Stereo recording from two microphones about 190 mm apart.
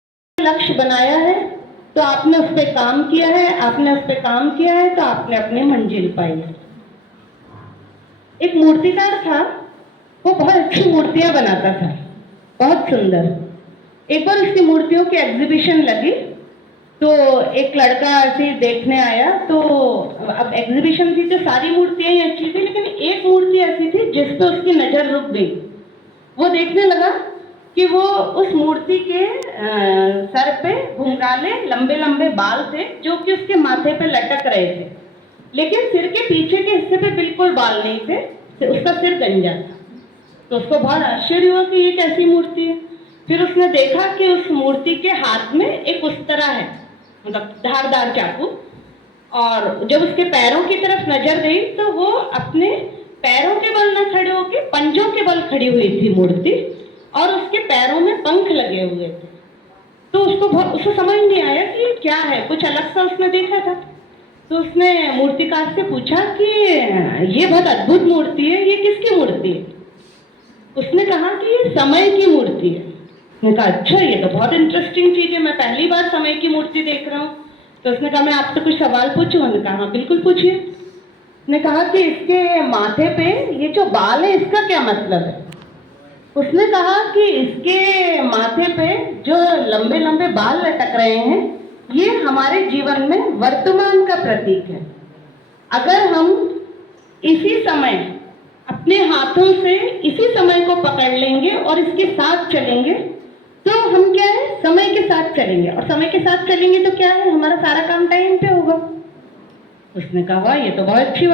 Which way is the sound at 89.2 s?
10° right (ahead or behind).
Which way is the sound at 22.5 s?
30° left (ahead or behind).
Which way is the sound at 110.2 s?
50° left (ahead or behind).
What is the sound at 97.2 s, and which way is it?
A woman's voice, 25° left (ahead or behind).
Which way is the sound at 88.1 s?
15° right (ahead or behind).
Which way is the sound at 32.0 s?
10° left (ahead or behind).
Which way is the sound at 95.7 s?
15° left (ahead or behind).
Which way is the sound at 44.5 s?
30° left (ahead or behind).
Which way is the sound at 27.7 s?
20° left (ahead or behind).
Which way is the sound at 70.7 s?
30° left (ahead or behind).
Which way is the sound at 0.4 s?
40° left (ahead or behind).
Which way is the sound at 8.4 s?
40° left (ahead or behind).